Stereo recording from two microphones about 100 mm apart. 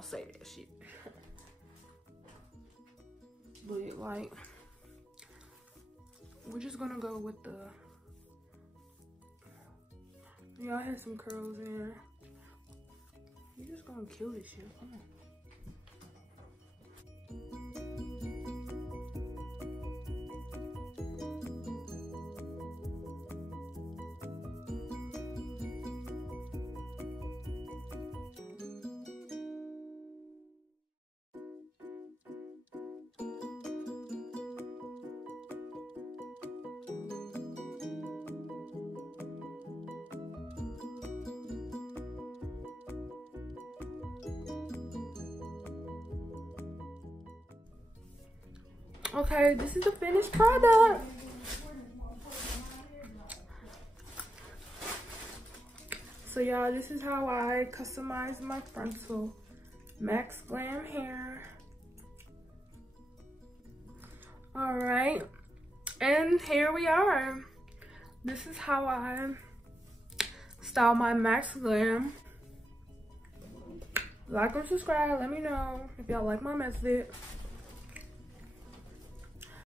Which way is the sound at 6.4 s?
5° right (ahead or behind).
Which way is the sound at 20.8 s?
5° left (ahead or behind).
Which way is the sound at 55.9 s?
20° right (ahead or behind).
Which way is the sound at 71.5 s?
5° right (ahead or behind).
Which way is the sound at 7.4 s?
15° right (ahead or behind).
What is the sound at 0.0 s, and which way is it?
Speech, 5° left (ahead or behind).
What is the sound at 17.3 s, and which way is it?
Music, 5° left (ahead or behind).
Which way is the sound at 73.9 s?
20° right (ahead or behind).